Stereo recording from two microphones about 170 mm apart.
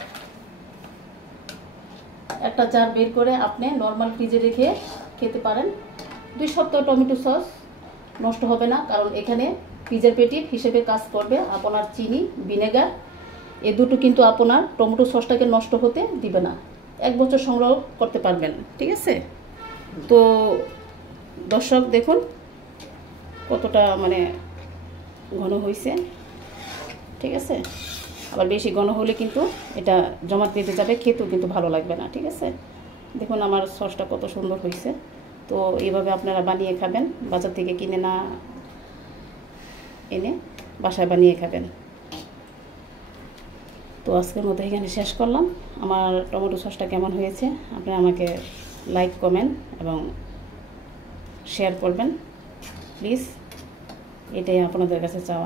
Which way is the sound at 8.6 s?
60° right (ahead or behind).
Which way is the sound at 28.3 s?
40° right (ahead or behind).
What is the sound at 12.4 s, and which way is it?
A woman's voice, 60° right (ahead or behind).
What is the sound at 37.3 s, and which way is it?
Speech, 50° right (ahead or behind).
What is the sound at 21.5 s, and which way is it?
Speech, 55° right (ahead or behind).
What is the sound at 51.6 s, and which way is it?
Speech, 50° right (ahead or behind).